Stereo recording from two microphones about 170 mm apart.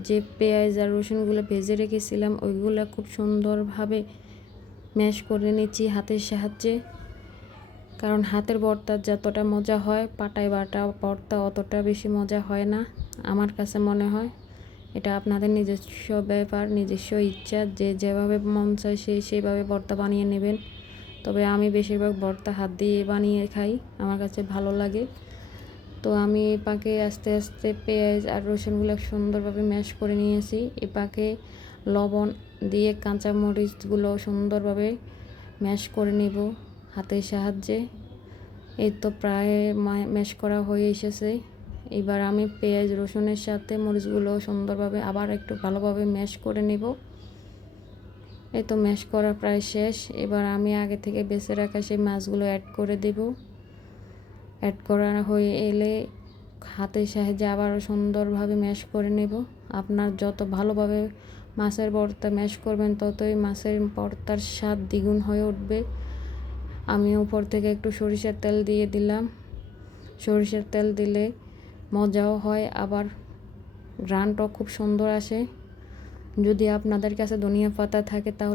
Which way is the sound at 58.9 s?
25° left (ahead or behind).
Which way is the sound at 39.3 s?
30° left (ahead or behind).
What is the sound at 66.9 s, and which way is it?
A woman's voice, 25° left (ahead or behind).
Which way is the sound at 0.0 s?
35° left (ahead or behind).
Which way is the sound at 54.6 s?
30° left (ahead or behind).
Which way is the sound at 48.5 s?
25° left (ahead or behind).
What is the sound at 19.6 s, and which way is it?
A woman's voice, 30° left (ahead or behind).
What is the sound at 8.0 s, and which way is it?
Speech, 35° left (ahead or behind).